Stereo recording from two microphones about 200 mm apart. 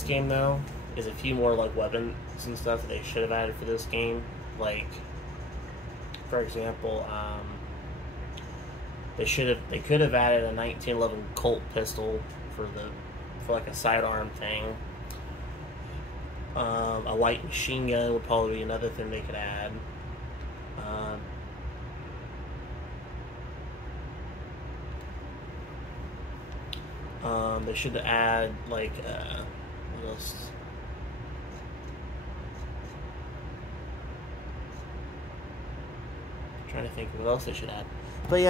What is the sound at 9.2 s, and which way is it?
Speech, 35° left (ahead or behind).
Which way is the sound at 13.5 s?
35° left (ahead or behind).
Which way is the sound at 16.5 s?
40° left (ahead or behind).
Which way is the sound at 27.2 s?
35° left (ahead or behind).